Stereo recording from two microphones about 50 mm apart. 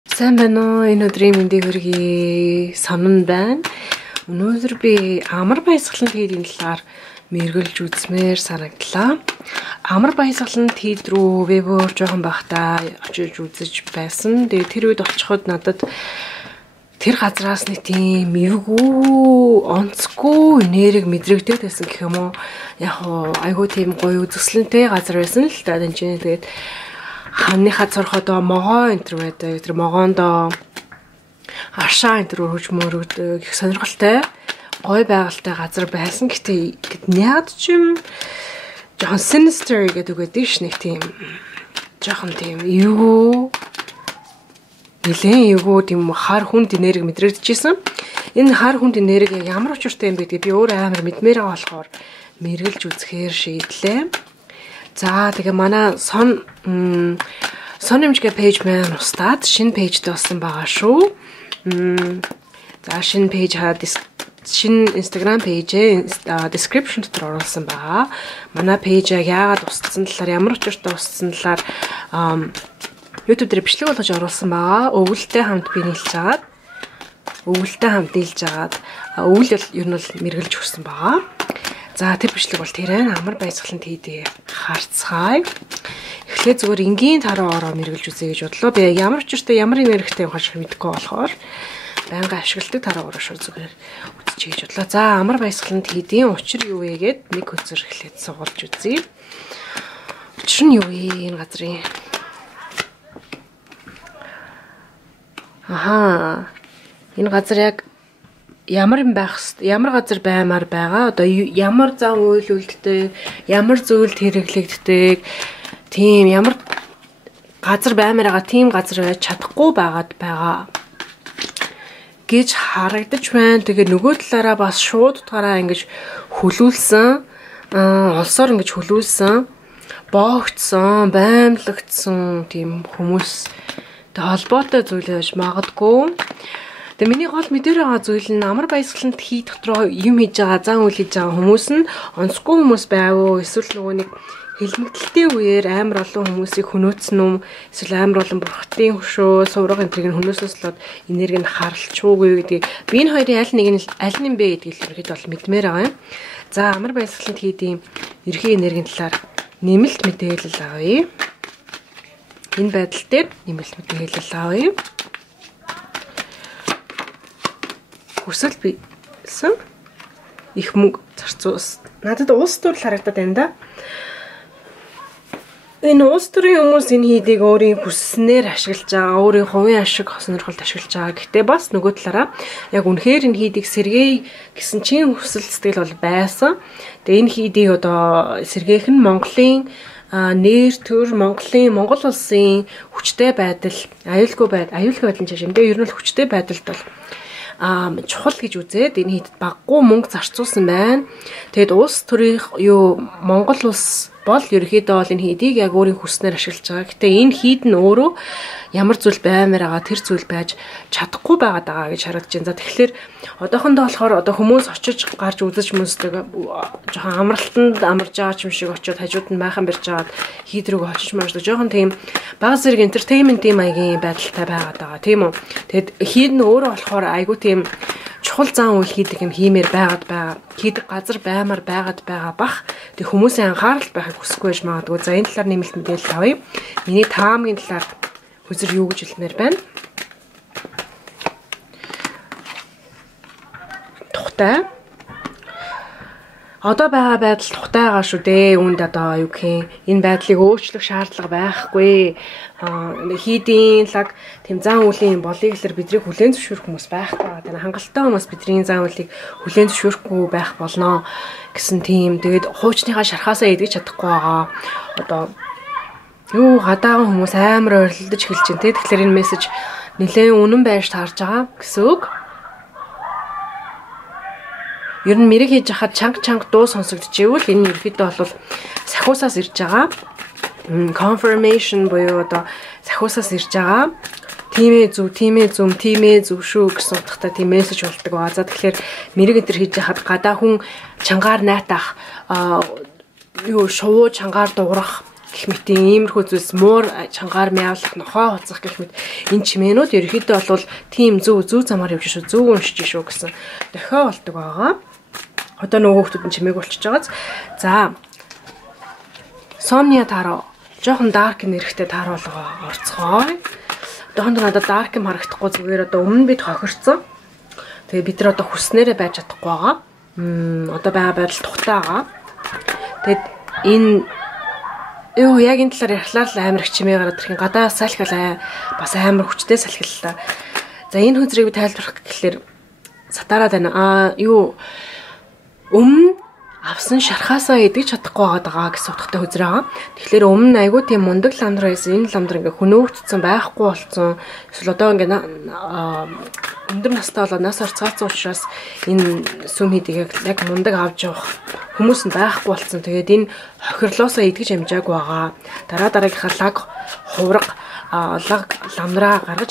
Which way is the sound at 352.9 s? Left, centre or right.
Centre.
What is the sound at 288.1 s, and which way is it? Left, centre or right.
Speech, centre.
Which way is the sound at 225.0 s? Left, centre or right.
Centre.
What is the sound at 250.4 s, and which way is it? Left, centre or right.
Speech, right.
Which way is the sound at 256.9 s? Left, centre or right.
Centre.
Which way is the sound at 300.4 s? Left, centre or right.
Centre.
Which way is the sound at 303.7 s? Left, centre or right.
Centre.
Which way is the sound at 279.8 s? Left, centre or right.
Right.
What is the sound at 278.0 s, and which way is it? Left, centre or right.
Speech, centre.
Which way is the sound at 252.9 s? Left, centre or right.
Centre.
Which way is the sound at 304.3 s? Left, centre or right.
Centre.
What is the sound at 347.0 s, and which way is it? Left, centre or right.
Speech, centre.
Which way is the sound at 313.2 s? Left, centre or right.
Right.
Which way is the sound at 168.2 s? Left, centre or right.
Centre.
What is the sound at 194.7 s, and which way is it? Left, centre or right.
Speech, centre.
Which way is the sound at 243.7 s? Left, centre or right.
Centre.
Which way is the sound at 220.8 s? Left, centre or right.
Centre.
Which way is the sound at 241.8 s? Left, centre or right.
Centre.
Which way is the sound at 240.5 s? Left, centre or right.
Right.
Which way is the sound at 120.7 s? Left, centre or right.
Centre.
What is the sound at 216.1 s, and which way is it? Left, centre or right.
Speech, centre.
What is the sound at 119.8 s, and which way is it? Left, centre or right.
Speech, centre.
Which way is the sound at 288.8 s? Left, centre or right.
Centre.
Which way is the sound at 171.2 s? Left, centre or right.
Centre.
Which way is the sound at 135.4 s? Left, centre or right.
Centre.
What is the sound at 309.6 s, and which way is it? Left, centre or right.
Speech, centre.